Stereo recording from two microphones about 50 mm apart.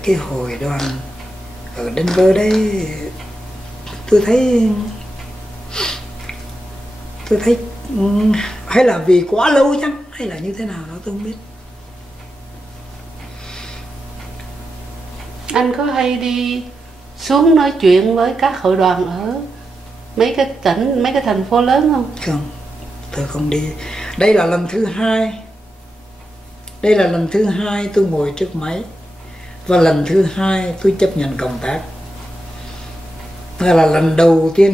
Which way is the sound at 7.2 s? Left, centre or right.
Centre.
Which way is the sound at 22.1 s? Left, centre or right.
Centre.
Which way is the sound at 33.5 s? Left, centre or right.
Centre.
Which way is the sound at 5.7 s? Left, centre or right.
Centre.